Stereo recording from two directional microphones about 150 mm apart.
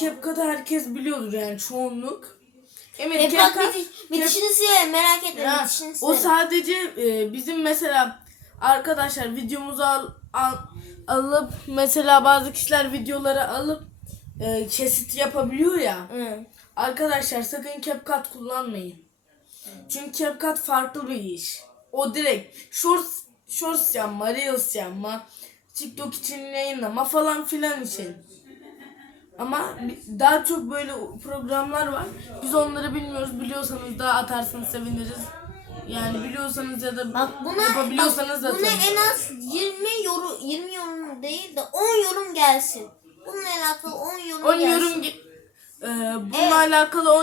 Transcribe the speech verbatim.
CapCut'ı herkes biliyordur yani çoğunluk. Evet, CapCut bitişini size merak etmeyin. O sadece e, bizim mesela arkadaşlar videomuzu al, al, alıp mesela bazı kişiler videoları alıp e, kesit yapabiliyor ya. Hı. Arkadaşlar sakın CapCut kullanmayın. Hı. Çünkü CapCut farklı bir iş. O direkt shorts shorts yapma, reels yapma, TikTok için yayınlama falan filan için. Ama daha çok böyle programlar var. Biz onları bilmiyoruz. Biliyorsanız da atarsanız seviniriz. Yani biliyorsanız ya da bak buna, yapabiliyorsanız da buna en az yirmi yorum yirmi yorum değil de on yorum gelsin. Bununla alakalı on yorum on gelsin. Yorum, e, bununla evet. alakalı on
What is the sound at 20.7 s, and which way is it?
Speech, centre (ahead or behind).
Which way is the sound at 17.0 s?
Centre (ahead or behind).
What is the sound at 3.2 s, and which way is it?
Speech, 10° left (ahead or behind).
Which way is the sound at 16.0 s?
15° left (ahead or behind).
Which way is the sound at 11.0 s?
5° right (ahead or behind).